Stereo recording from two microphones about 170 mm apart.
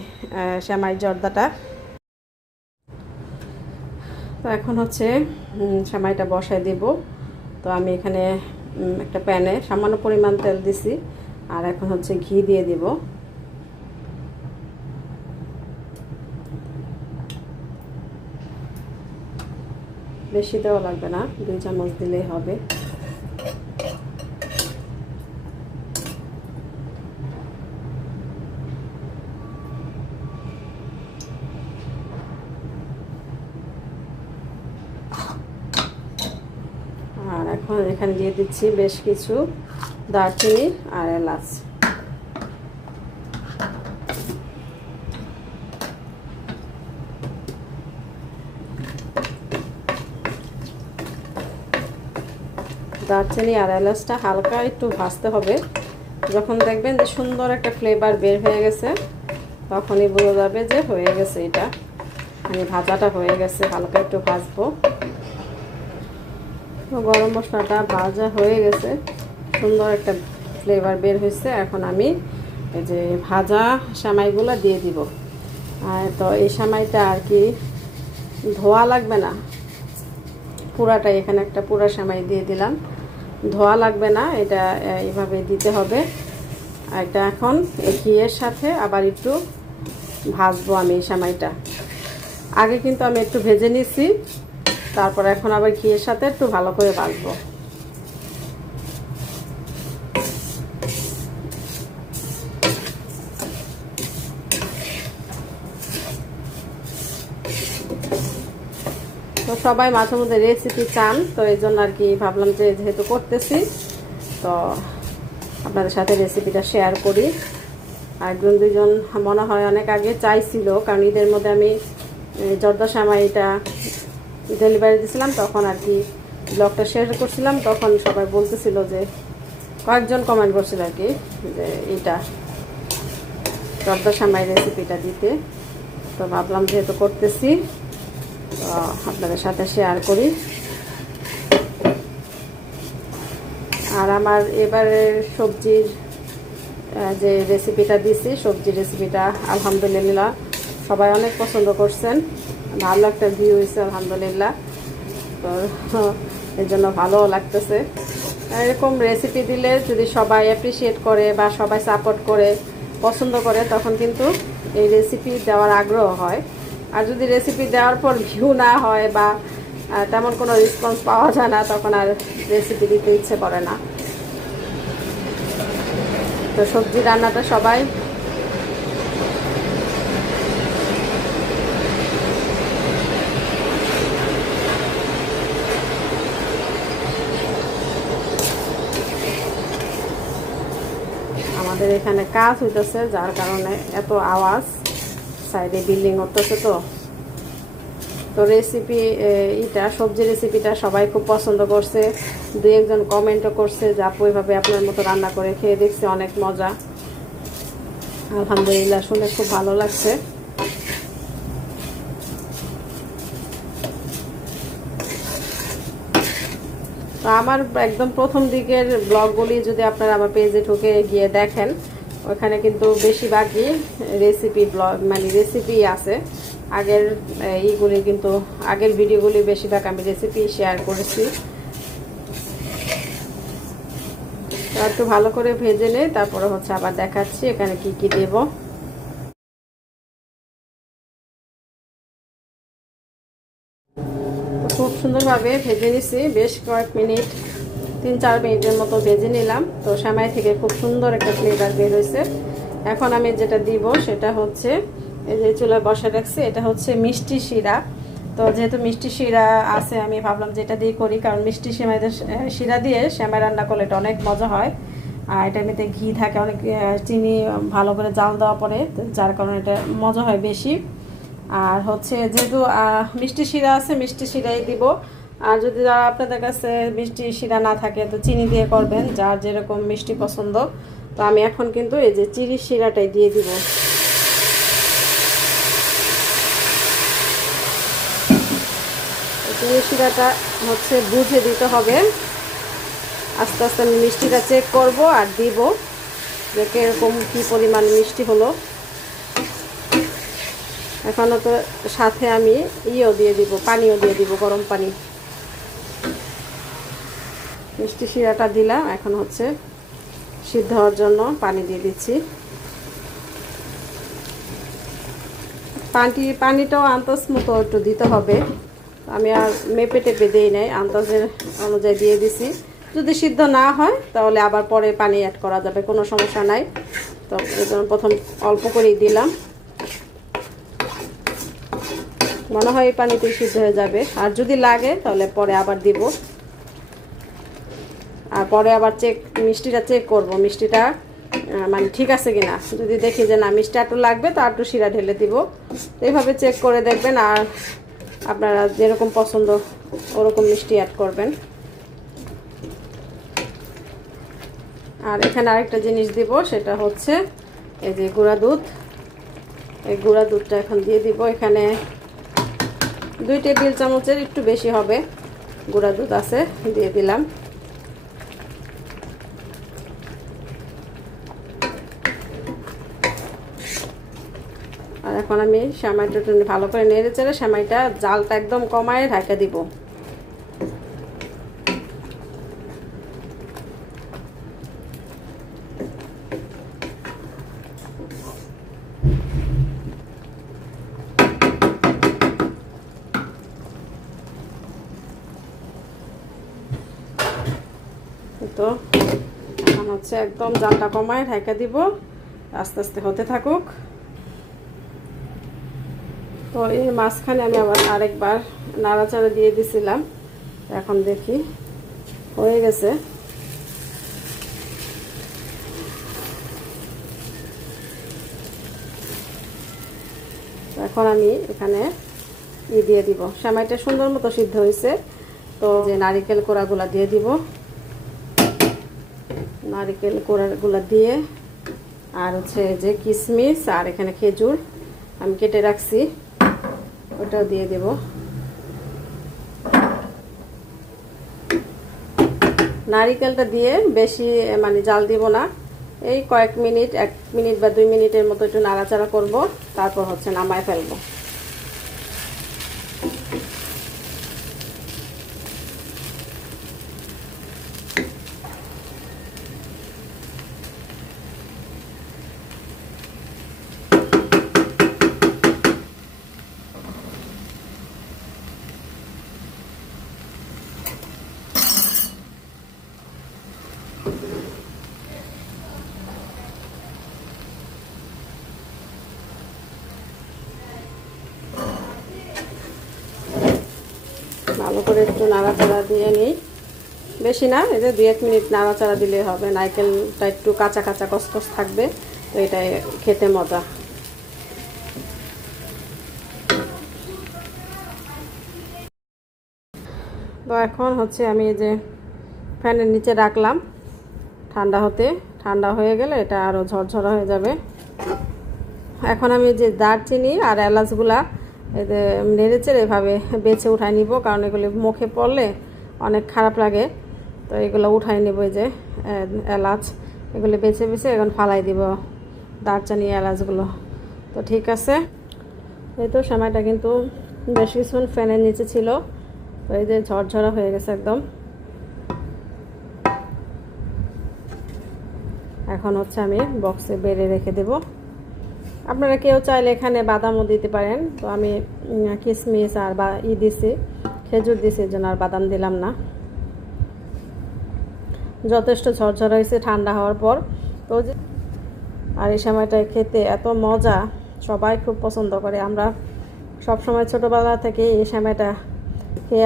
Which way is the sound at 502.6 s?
10° right (ahead or behind).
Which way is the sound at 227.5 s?
5° right (ahead or behind).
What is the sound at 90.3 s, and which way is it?
A woman's voice, 10° right (ahead or behind).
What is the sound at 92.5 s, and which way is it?
A woman's voice, 10° right (ahead or behind).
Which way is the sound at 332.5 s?
5° right (ahead or behind).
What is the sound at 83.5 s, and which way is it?
A woman's voice, centre (ahead or behind).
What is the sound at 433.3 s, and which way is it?
A woman's voice, 5° right (ahead or behind).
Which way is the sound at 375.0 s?
Centre (ahead or behind).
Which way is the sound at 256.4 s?
Centre (ahead or behind).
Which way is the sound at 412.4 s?
20° right (ahead or behind).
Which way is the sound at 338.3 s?
Centre (ahead or behind).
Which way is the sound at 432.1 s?
10° left (ahead or behind).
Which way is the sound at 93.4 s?
10° right (ahead or behind).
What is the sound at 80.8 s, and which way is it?
A woman's voice, 10° right (ahead or behind).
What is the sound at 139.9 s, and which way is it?
Speech, 15° right (ahead or behind).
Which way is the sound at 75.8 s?
20° right (ahead or behind).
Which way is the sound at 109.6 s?
10° right (ahead or behind).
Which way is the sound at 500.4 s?
5° right (ahead or behind).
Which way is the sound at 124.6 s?
15° right (ahead or behind).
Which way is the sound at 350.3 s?
5° right (ahead or behind).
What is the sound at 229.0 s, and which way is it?
A woman's voice, 5° right (ahead or behind).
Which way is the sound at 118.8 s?
10° right (ahead or behind).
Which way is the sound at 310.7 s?
5° right (ahead or behind).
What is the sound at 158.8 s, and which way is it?
A woman's voice, 10° right (ahead or behind).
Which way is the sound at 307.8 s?
10° left (ahead or behind).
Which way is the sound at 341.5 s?
Centre (ahead or behind).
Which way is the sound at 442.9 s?
15° right (ahead or behind).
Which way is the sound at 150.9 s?
15° right (ahead or behind).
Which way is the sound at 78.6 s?
15° right (ahead or behind).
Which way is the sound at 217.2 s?
5° right (ahead or behind).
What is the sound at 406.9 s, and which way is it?
A woman's voice, 20° right (ahead or behind).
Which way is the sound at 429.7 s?
10° right (ahead or behind).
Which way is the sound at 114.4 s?
15° right (ahead or behind).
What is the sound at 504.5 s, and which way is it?
A woman's voice, 10° right (ahead or behind).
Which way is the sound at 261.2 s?
5° right (ahead or behind).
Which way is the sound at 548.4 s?
10° right (ahead or behind).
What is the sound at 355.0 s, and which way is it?
Speech, 5° left (ahead or behind).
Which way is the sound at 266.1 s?
15° right (ahead or behind).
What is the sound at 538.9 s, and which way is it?
A woman's voice, 10° right (ahead or behind).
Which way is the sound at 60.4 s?
Centre (ahead or behind).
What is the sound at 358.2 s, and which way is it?
Speech, centre (ahead or behind).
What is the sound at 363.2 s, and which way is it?
Speech, centre (ahead or behind).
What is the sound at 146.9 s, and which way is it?
A woman's voice, 10° right (ahead or behind).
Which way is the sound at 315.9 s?
Centre (ahead or behind).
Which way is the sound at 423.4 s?
10° right (ahead or behind).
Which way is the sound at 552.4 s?
10° right (ahead or behind).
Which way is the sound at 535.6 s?
10° right (ahead or behind).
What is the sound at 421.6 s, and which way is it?
Speech, 15° right (ahead or behind).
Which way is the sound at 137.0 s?
10° right (ahead or behind).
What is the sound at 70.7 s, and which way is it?
A woman's voice, centre (ahead or behind).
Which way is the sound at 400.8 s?
Centre (ahead or behind).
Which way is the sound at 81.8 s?
10° left (ahead or behind).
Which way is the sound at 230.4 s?
5° right (ahead or behind).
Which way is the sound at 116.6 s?
15° right (ahead or behind).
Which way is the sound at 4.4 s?
Centre (ahead or behind).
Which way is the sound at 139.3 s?
10° right (ahead or behind).